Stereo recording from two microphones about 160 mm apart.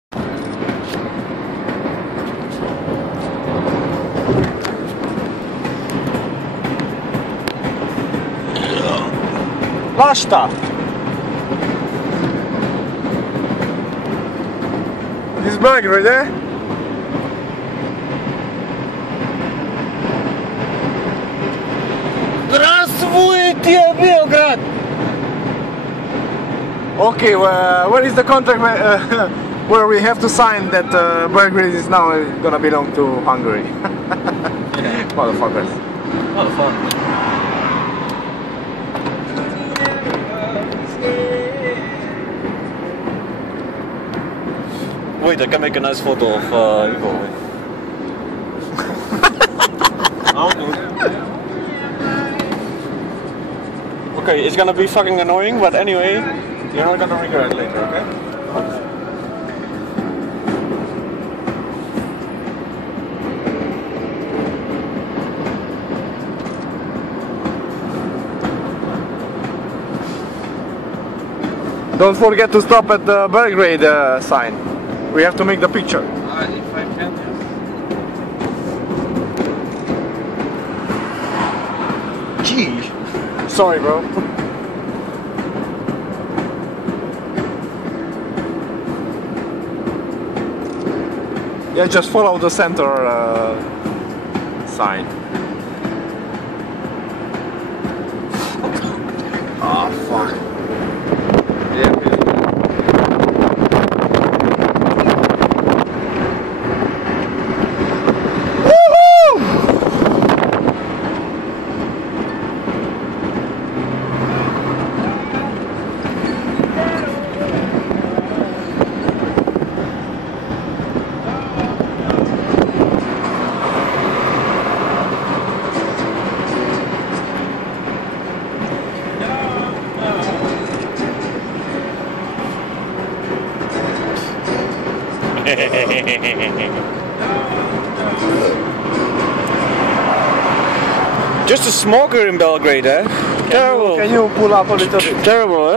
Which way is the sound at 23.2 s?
60° right (ahead or behind).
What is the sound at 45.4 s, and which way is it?
Speech, 65° right (ahead or behind).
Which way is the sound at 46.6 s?
35° right (ahead or behind).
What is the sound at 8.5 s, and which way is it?
Mechanisms, 5° left (ahead or behind).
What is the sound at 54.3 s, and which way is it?
Speech, 45° right (ahead or behind).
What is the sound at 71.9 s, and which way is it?
Speech, 15° right (ahead or behind).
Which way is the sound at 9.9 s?
5° left (ahead or behind).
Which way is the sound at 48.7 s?
30° left (ahead or behind).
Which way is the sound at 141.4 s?
60° right (ahead or behind).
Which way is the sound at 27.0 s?
10° left (ahead or behind).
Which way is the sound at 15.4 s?
10° left (ahead or behind).